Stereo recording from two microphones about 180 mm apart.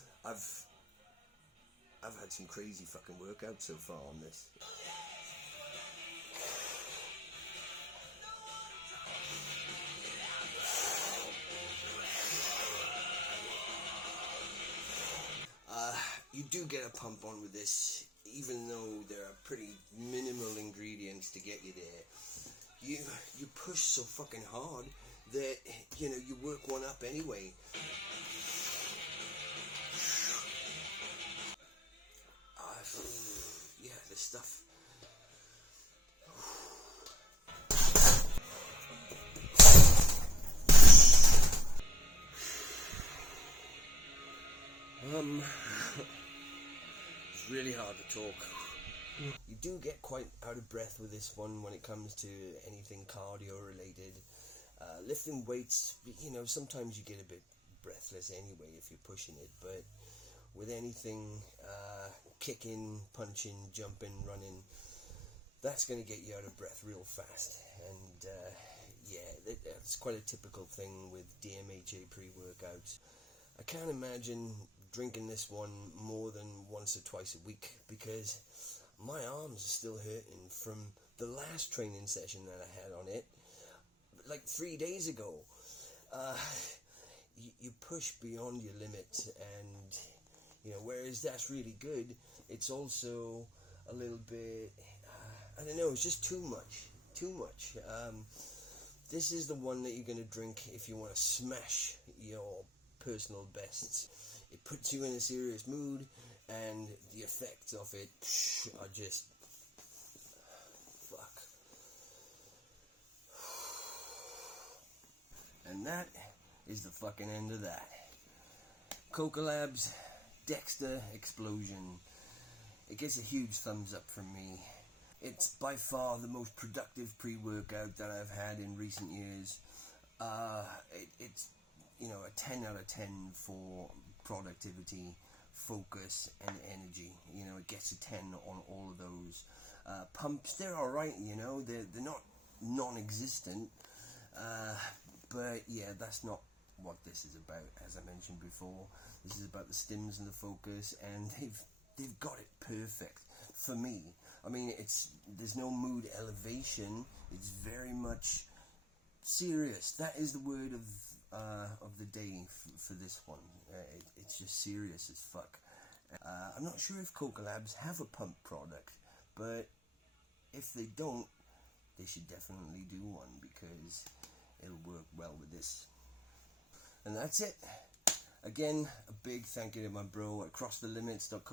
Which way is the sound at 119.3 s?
10° right (ahead or behind).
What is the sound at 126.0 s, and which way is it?
Speech, 10° right (ahead or behind).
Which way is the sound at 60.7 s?
Centre (ahead or behind).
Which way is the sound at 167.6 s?
15° left (ahead or behind).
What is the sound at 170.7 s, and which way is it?
Speech, 15° left (ahead or behind).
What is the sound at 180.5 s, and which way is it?
Speech, 10° right (ahead or behind).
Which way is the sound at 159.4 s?
10° right (ahead or behind).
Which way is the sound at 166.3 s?
15° right (ahead or behind).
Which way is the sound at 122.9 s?
10° right (ahead or behind).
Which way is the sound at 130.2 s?
10° left (ahead or behind).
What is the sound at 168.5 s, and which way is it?
Speech, 5° right (ahead or behind).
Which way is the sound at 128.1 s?
10° right (ahead or behind).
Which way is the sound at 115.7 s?
10° right (ahead or behind).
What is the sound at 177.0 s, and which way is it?
Speech, 10° right (ahead or behind).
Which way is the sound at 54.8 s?
Centre (ahead or behind).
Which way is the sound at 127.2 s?
10° left (ahead or behind).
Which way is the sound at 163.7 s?
10° right (ahead or behind).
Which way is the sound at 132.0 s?
10° right (ahead or behind).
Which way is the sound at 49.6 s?
Centre (ahead or behind).